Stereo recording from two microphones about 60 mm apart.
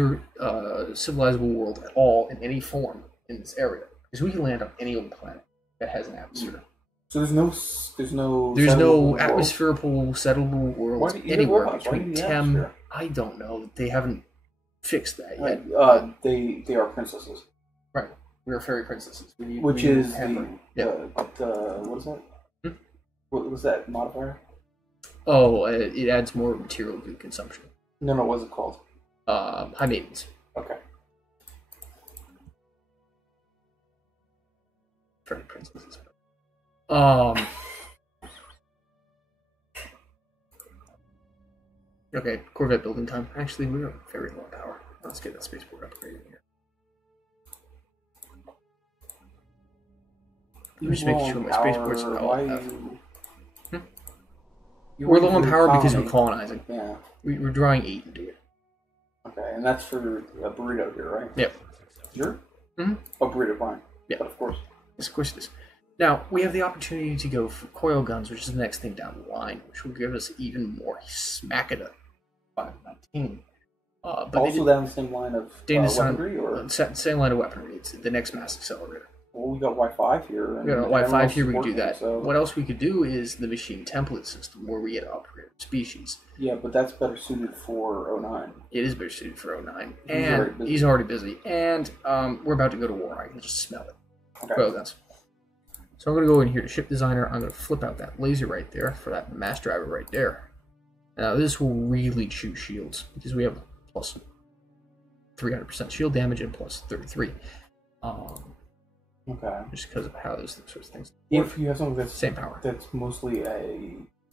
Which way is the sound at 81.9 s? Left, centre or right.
Centre.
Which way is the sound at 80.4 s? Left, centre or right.
Centre.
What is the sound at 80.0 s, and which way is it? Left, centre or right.
Speech, left.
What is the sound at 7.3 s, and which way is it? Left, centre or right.
Speech, right.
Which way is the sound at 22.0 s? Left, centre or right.
Centre.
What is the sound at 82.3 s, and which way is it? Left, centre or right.
Speech, centre.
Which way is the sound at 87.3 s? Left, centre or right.
Centre.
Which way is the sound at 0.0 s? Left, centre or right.
Centre.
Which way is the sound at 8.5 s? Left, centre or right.
Centre.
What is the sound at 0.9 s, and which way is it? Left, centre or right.
Speech, centre.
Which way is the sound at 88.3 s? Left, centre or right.
Centre.